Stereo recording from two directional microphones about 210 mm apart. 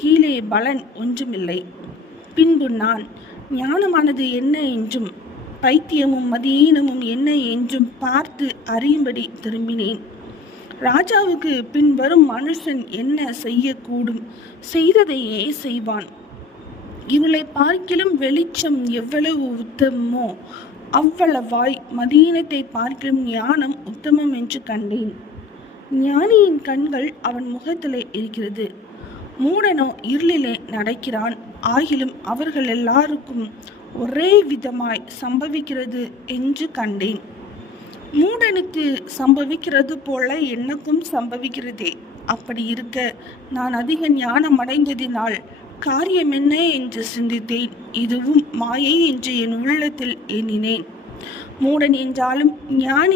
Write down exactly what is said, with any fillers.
கீழே பலன் ஒன்றுமில்லை. பின்பு நான் ஞானமானது என்ன என்றும் பைத்தியமும் மதியீனமும் என்ன என்றும் பார்த்து அறியும்படி திரும்பினேன். ராஜாவுக்கு பின்வரும் மனுஷன் என்ன செய்யக்கூடும், செய்ததையே செய்வான். இவளை பார்க்கிலும் வெளிச்சம் எவ்வளவு உத்தமமோ அவ்வளவாய் மதியீனத்தை பார்க்கிலும் ஞானம் உத்தமம் என்று கண்டேன். ஞானியின் கண்கள் அவன் முகத்திலே இருக்கிறது, மூடனோ இருளிலே நடக்கிறான். ஆகிலும் அவர்கள் எல்லாருக்கும் ஒரே விதமாய் சம்பவிக்கிறது என்று கண்டேன். மூடனுக்கு சம்பவிக்கிறது போல எனக்கும் சம்பவிக்கிறதே. அப்படி இருக்க நான் அதிக ஞானம் அடைந்ததினால் காரியம் என்ன என்று சிந்தித்தேன். இதுவும் மாயை என்று என் உள்ளத்தில் எண்ணினேன். மூடன் என்றாலும் ஞானி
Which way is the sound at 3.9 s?
55° left (ahead or behind).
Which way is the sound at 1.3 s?
55° left (ahead or behind).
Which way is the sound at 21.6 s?
55° left (ahead or behind).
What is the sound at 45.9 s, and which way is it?
Speech, 60° left (ahead or behind).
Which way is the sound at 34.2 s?
55° left (ahead or behind).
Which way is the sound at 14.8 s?
55° left (ahead or behind).